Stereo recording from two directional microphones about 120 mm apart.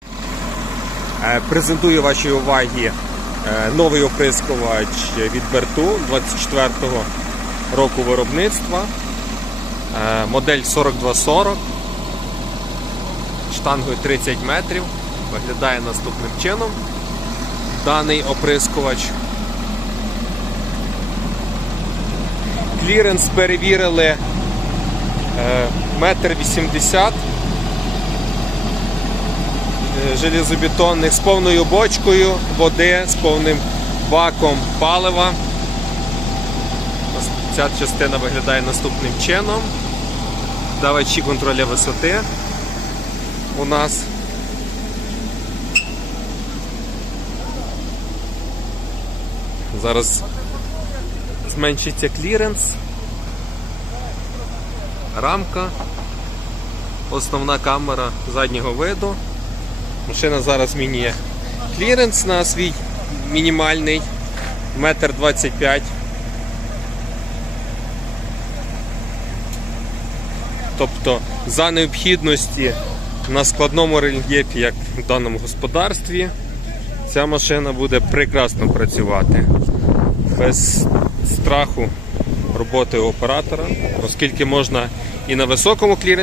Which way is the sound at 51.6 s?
15° left (ahead or behind).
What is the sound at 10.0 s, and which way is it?
Speech, 5° right (ahead or behind).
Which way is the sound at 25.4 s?
Centre (ahead or behind).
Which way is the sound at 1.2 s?
20° right (ahead or behind).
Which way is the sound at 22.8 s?
15° left (ahead or behind).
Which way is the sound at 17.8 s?
5° right (ahead or behind).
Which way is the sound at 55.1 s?
Centre (ahead or behind).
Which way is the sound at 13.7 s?
5° right (ahead or behind).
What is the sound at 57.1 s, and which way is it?
Speech, 5° right (ahead or behind).